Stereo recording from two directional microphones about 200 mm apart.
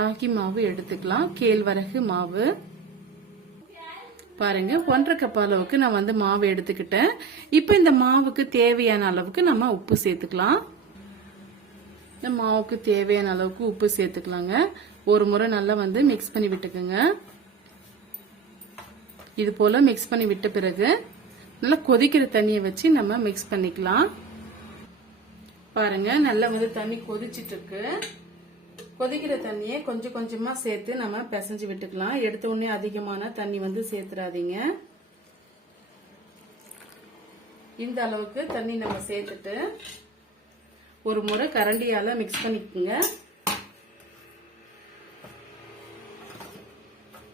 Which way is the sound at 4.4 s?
55° right (ahead or behind).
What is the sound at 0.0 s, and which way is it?
A woman's voice, 60° right (ahead or behind).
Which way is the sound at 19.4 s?
60° right (ahead or behind).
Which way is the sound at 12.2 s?
55° right (ahead or behind).